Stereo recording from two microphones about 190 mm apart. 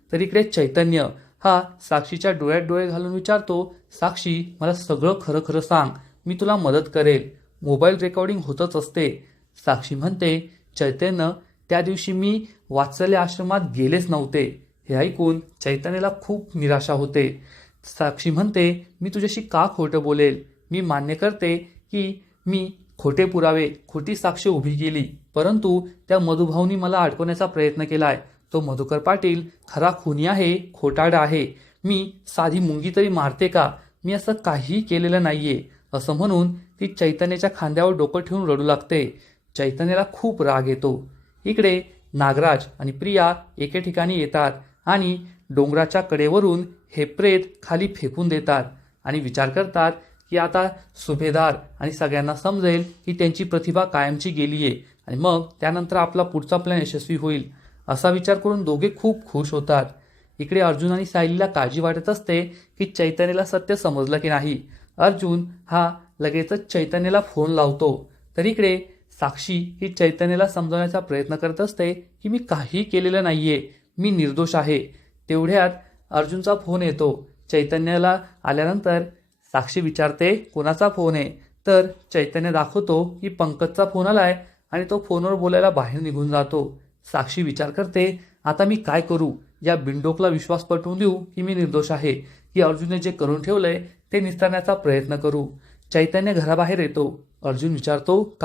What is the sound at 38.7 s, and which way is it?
Speech, 20° right (ahead or behind).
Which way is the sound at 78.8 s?
15° right (ahead or behind).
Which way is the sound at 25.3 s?
5° left (ahead or behind).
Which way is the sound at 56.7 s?
5° left (ahead or behind).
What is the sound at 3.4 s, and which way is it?
Speech, centre (ahead or behind).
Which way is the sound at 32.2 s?
20° right (ahead or behind).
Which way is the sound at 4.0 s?
20° right (ahead or behind).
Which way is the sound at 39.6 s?
5° left (ahead or behind).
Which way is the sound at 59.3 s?
20° right (ahead or behind).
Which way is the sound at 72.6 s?
20° right (ahead or behind).